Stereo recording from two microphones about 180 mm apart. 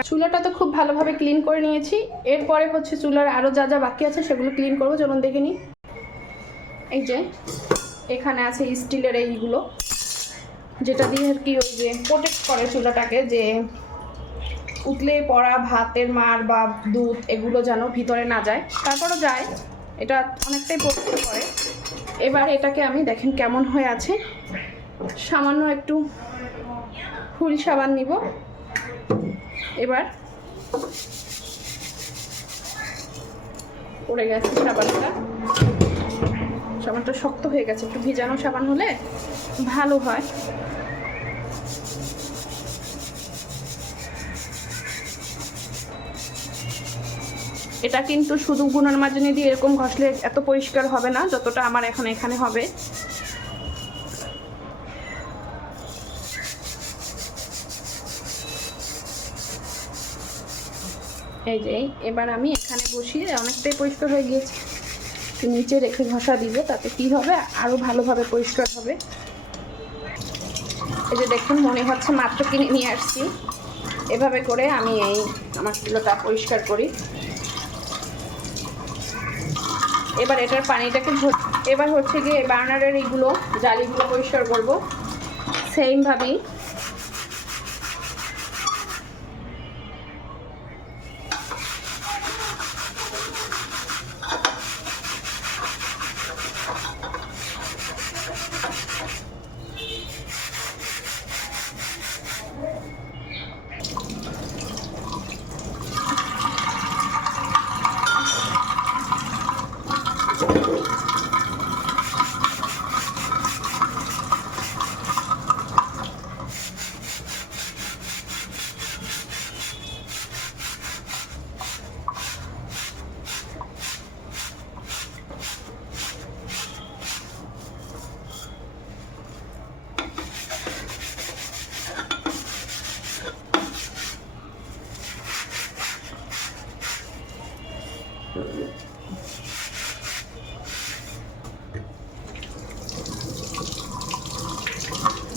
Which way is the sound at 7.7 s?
15° right (ahead or behind).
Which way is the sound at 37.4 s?
Centre (ahead or behind).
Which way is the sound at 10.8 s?
15° right (ahead or behind).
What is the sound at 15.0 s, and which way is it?
Speech, 40° left (ahead or behind).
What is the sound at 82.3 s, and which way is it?
Speech, 10° right (ahead or behind).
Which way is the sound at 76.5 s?
30° right (ahead or behind).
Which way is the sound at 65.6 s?
20° right (ahead or behind).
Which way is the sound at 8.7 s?
5° right (ahead or behind).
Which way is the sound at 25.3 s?
30° right (ahead or behind).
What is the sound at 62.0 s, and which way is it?
Speech, 5° right (ahead or behind).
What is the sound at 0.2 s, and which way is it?
A woman's voice, 20° left (ahead or behind).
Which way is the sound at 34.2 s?
25° right (ahead or behind).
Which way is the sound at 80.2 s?
5° left (ahead or behind).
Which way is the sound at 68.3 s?
25° right (ahead or behind).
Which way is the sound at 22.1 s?
35° right (ahead or behind).